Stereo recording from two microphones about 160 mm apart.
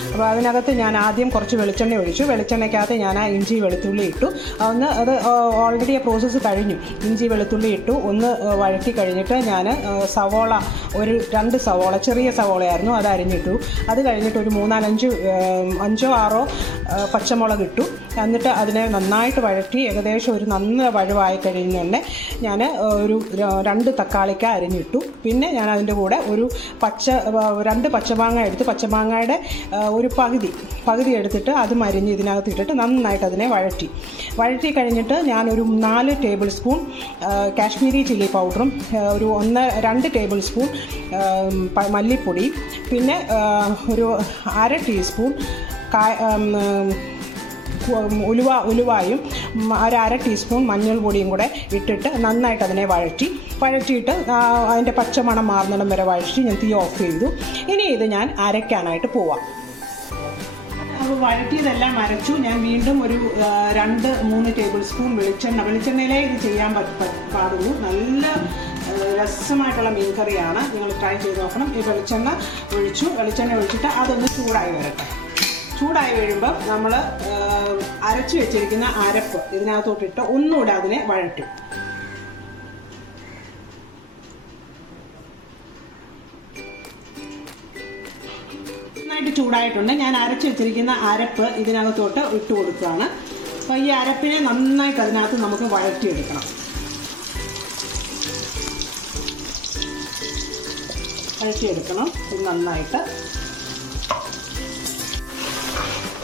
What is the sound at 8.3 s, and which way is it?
Speech, 35° right (ahead or behind).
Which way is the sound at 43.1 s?
40° right (ahead or behind).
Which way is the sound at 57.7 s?
40° right (ahead or behind).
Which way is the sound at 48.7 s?
40° right (ahead or behind).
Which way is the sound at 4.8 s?
35° right (ahead or behind).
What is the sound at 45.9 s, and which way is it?
Speech, 40° right (ahead or behind).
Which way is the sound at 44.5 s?
40° right (ahead or behind).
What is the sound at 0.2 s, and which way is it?
Speech, 30° right (ahead or behind).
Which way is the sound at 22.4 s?
40° right (ahead or behind).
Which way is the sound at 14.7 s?
35° right (ahead or behind).